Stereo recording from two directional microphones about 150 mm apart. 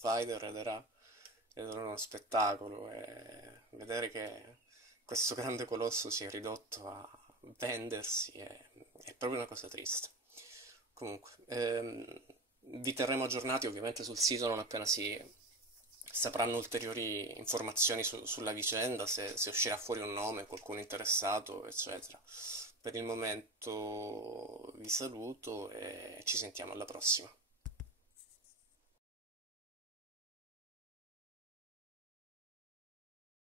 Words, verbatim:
fighter ed era, ed era uno spettacolo, e vedere che questo grande colosso si è ridotto a vendersi è, è proprio una cosa triste. Comunque, ehm, vi terremo aggiornati ovviamente sul sito non appena si sapranno ulteriori informazioni su, sulla vicenda, se, se uscirà fuori un nome, qualcuno interessato, eccetera. Per il momento vi saluto e ci sentiamo alla prossima.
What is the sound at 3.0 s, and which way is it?
Speech, 20° right (ahead or behind).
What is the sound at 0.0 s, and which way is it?
Speech, 20° right (ahead or behind).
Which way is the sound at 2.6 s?
40° right (ahead or behind).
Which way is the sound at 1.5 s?
20° right (ahead or behind).